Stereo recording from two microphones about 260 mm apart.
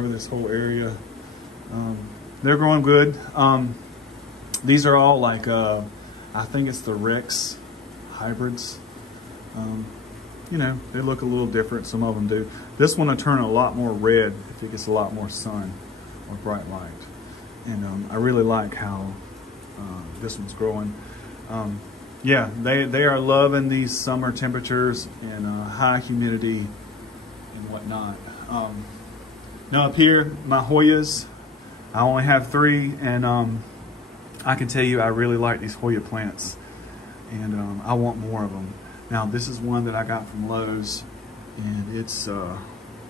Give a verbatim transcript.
this whole area. Um, they're growing good. Um, these are all like, uh, I think it's the Rex hybrids. Um, you know, they look a little different. Some of them do. This one will turn a lot more red if it gets a lot more sun or bright light. And um, I really like how uh, this one's growing. Um, yeah, they, they are loving these summer temperatures and uh, high humidity and whatnot. Um, now up here, my Hoyas, I only have three, and um, I can tell you I really like these Hoya plants, and um, I want more of them. Now this is one that I got from Lowe's, and it's uh,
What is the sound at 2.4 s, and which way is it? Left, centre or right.
Speech, centre.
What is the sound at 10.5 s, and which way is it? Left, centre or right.
Speech, centre.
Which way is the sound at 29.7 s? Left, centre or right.
Centre.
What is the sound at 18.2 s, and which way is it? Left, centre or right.
Speech, centre.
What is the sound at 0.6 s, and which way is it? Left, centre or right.
Speech, centre.